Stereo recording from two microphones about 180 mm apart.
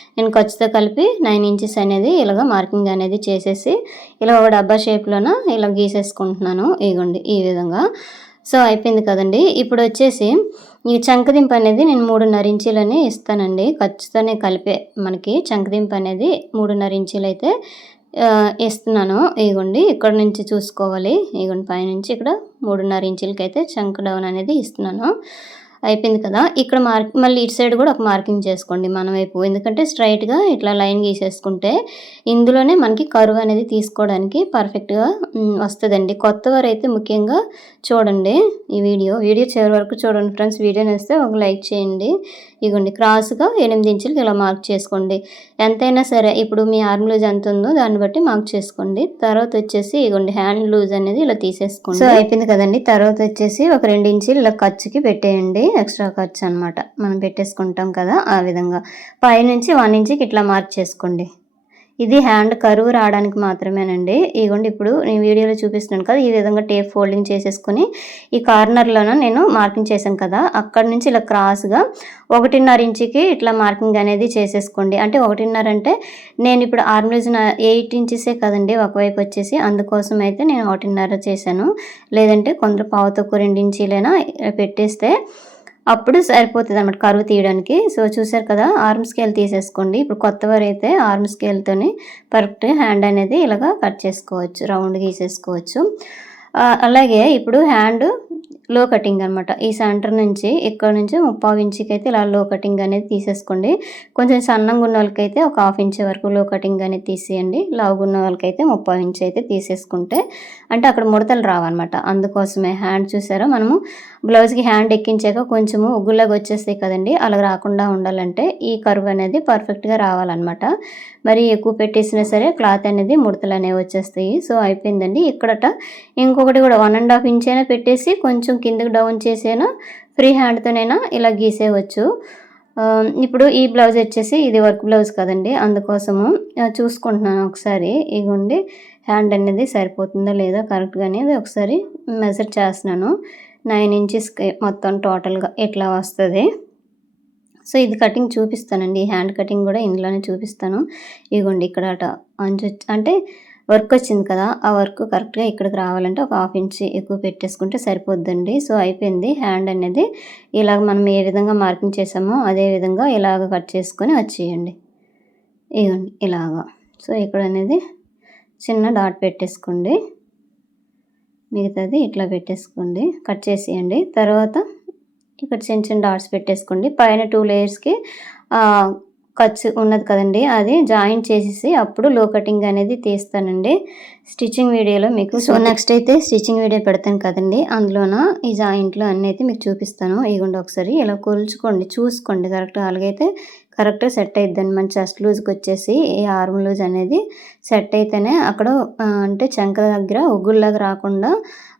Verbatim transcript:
నేను ఖర్చుతో కలిపి నైన్ ఇంచెస్ అనేది ఇలాగ మార్కింగ్ అనేది చేసేసి ఇలా ఒక డబ్బా షేప్లోన ఇలా గీసేసుకుంటున్నాను. ఇగోండి ఈ విధంగా. సో అయిపోయింది కదండి. ఇప్పుడు వచ్చేసి ఈ చంకదింపు అనేది నేను మూడున్నర ఇంచీలని ఇస్తానండి. ఖర్చుతోనే కలిపే మనకి చంకదింపు అనేది మూడున్నర ఇంచీలు అయితే ఇస్తున్నాను. ఇగోండి ఇక్కడ నుంచి చూసుకోవాలి. ఇగోండి పైనుంచి ఇక్కడ మూడున్నర ఇంచీలకి అయితే చంక డౌన్ అనేది ఇస్తున్నాను. అయిపోయింది కదా. ఇక్కడ మార్క్ మళ్ళీ ఇటు సైడ్ కూడా ఒక మార్కింగ్ చేసుకోండి మన వైపు. ఎందుకంటే స్ట్రైట్గా ఇట్లా లైన్ గీసేసుకుంటే ఇందులోనే మనకి కరువు అనేది తీసుకోవడానికి పర్ఫెక్ట్గా వస్తుందండి. కొత్త వారు అయితే ముఖ్యంగా చూడండి ఈ వీడియో వీడియో చివరి వరకు చూడండి ఫ్రెండ్స్. వీడియో నేస్తే ఒక లైక్ చేయండి. ఇగోండి క్రాస్గా ఎనిమిది ఇంచులకి ఇలా మార్క్ చేసుకోండి. ఎంతైనా సరే ఇప్పుడు మీ ఆర్మ్ లూజ్ ఎంత ఉందో దాన్ని బట్టి మార్క్ చేసుకోండి. తర్వాత వచ్చేసి ఇగోండి హ్యాండ్ లూజ్ అనేది ఇలా తీసేసుకోండి. సో అయిపోయింది కదండి. తర్వాత వచ్చేసి ఒక రెండు ఇంచులు ఇలా ఖర్చుకి పెట్టేయండి. ఎక్స్ట్రా ఖర్చు అనమాట మనం పెట్టేసుకుంటాం కదా ఆ విధంగా. పైనుంచి వన్ ఇంచుకి ఇట్లా మార్క్ చేసుకోండి. ఇది హ్యాండ్ కరువు రావడానికి మాత్రమేనండి. ఇగోండి ఇప్పుడు నేను వీడియోలో చూపిస్తున్నాను కదా ఈ విధంగా టేప్ ఫోల్డింగ్ చేసేసుకొని ఈ కార్నర్లోన నేను మార్కింగ్ చేశాను కదా అక్కడ నుంచి ఇలా క్రాస్గా ఒకటిన్నర ఇంచుకి ఇట్లా మార్కింగ్ అనేది చేసేసుకోండి. అంటే ఒకటిన్నర అంటే నేను ఇప్పుడు ఆర్మ్ లూజ్ ఎయిట్ ఇంచెసే కదండి ఒకవైపు వచ్చేసి, అందుకోసం అయితే నేను ఒకటిన్నర చేశాను. లేదంటే కొందరు పావు తక్కువ రెండు ఇంచీలైనా పెట్టేస్తే అప్పుడు సరిపోతుంది అన్నమాట కరువు తీయడానికి. సో చూసారు కదా ఆర్మ్ స్కేల్ తీసేసుకోండి. ఇప్పుడు కొత్త వారు అయితే ఆర్మ్ స్కేల్తోని పర్ఫెక్ట్ హ్యాండ్ అనేది ఇలాగా కట్ చేసుకోవచ్చు, రౌండ్ గీసేసుకోవచ్చు. అలాగే ఇప్పుడు హ్యాండ్ లో కటింగ్ అనమాట. ఈ సెంటర్ నుంచి ఇక్కడ నుంచి ముప్పావు ఇంచుకి అయితే ఇలా లో కటింగ్ అనేది తీసేసుకోండి. కొంచెం సన్నంగా ఉన్న వాళ్ళకైతే ఒక హాఫ్ ఇంచ్ వరకు లో కటింగ్ అనేది తీసేయండి. లావుగా ఉన్న వాళ్ళకైతే ముప్పావు ఇంచ్ అయితే తీసేసుకుంటే అంటే అక్కడ ముడతలు రావన్నమాట. అందుకోసమే హ్యాండ్ చూసారా మనము బ్లౌజ్కి హ్యాండ్ ఎక్కించాక కొంచెము ఉగ్గులాగా వచ్చేస్తాయి కదండి, అలా రాకుండా ఉండాలంటే ఈ కర్వ్ అనేది పర్ఫెక్ట్గా రావాలన్నమాట. మరి ఎక్కువ పెట్టేసినా సరే క్లాత్ అనేది ముడతలు అనేవి వచ్చేస్తాయి. సో అయిపోయిందండి. ఇక్కడట ఇంకొకటి కూడా వన్ అండ్ హాఫ్ ఇంచ్ అయినా పెట్టేసి కొంచెం కిందకి డౌన్ చేసేనా ఫ్రీ హ్యాండ్తోనైనా ఇలా గీసేయవచ్చు. ఇప్పుడు ఈ బ్లౌజ్ వచ్చేసి ఇది వర్క్ బ్లౌజ్ కదండి, అందుకోసము చూసుకుంటున్నాను ఒకసారి. ఇగోండి హ్యాండ్ అనేది సరిపోతుందా లేదా కరెక్ట్గా అనేది ఒకసారి మెజర్ చేస్తున్నాను. నైన్ ఇంచెస్కి మొత్తం టోటల్గా ఇట్లా వస్తుంది. సో ఇది కటింగ్ చూపిస్తానండి, హ్యాండ్ కటింగ్ కూడా ఇందులోనే చూపిస్తాను. ఇగోండి ఇక్కడ అట అంచు అంటే వర్క్ వచ్చింది కదా ఆ వర్క్ కరెక్ట్గా ఇక్కడికి రావాలంటే ఒక హాఫ్ ఇంచ్ ఎక్కువ పెట్టేసుకుంటే సరిపోద్దండి. సో అయిపోయింది. హ్యాండ్ అనేది ఇలాగ మనం ఏ విధంగా మార్కింగ్ చేసామో అదే విధంగా ఇలాగ కట్ చేసుకొని వచ్చేయండి. ఇగోండి ఇలాగా. సో ఇక్కడ అనేది చిన్న డాట్ పెట్టేసుకోండి, మిగతాది ఇట్లా పెట్టేసుకోండి, కట్ చేసేయండి. తర్వాత ఇక్కడ చిన్న చిన్న డాట్స్ పెట్టేసుకోండి. పైన టూ లేయర్స్కి ఖర్చు ఉన్నది కదండి అది జాయింట్ చేసేసి అప్పుడు లో కటింగ్ అనేది తీస్తానండి స్టిచ్చింగ్ వీడియోలో మీకు. సో నెక్స్ట్ అయితే స్టిచ్చింగ్ వీడియో పెడతాను కదండి, అందులోన ఈ జాయింట్లో అన్నీ అయితే మీకు చూపిస్తాను. ఇగోండి ఒకసారి ఇలా కొలుచుకోండి, చూసుకోండి కరెక్ట్గా. అలాగైతే కరెక్ట్గా సెట్ అయిద్దండి. మన చెస్ట్ లూజ్కి వచ్చేసి ఈ ఆర్మ్ లూజ్ అనేది సెట్ అయితేనే అక్కడ అంటే చంక దగ్గర ఉగ్గుల్లాగా రాకుండా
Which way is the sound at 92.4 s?
Centre (ahead or behind).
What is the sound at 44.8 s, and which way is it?
A woman's voice, centre (ahead or behind).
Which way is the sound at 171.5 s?
10° left (ahead or behind).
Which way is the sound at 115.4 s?
15° left (ahead or behind).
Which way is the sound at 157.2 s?
Centre (ahead or behind).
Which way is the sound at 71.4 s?
10° left (ahead or behind).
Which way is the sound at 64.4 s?
Centre (ahead or behind).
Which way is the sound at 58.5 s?
5° left (ahead or behind).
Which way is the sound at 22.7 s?
Centre (ahead or behind).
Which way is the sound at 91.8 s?
10° left (ahead or behind).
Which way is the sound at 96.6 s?
10° left (ahead or behind).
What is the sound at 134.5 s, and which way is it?
Speech, 10° left (ahead or behind).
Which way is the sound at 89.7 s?
5° left (ahead or behind).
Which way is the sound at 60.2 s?
10° right (ahead or behind).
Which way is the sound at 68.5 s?
Centre (ahead or behind).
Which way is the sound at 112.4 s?
5° left (ahead or behind).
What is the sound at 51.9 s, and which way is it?
A woman's voice, 20° right (ahead or behind).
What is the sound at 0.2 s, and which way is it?
Speech, centre (ahead or behind).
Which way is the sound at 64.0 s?
10° left (ahead or behind).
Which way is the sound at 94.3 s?
5° left (ahead or behind).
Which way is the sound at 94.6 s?
10° right (ahead or behind).